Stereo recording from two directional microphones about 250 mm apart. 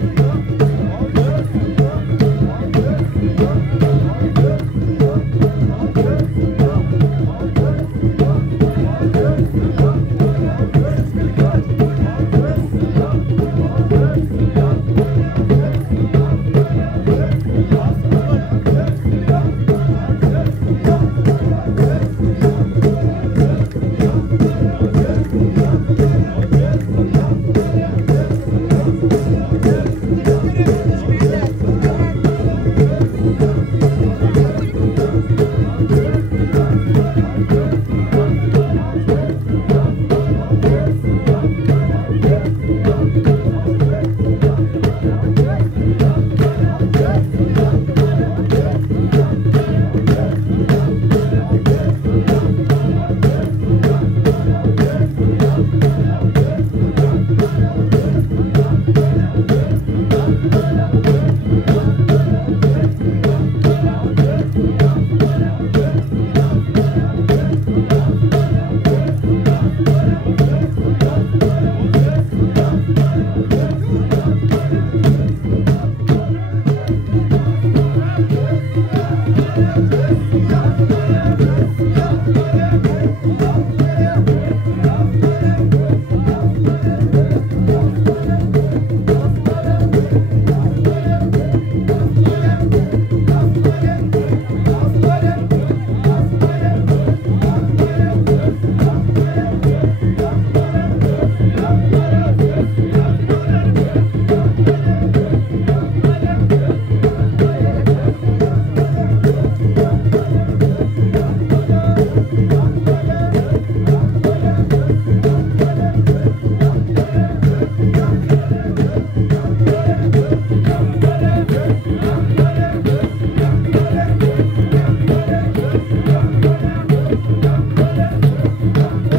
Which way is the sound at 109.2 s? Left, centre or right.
Right.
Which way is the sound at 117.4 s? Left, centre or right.
Right.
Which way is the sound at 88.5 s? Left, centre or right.
Right.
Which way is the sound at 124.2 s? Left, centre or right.
Right.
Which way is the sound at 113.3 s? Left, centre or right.
Right.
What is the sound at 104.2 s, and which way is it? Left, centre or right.
Music, right.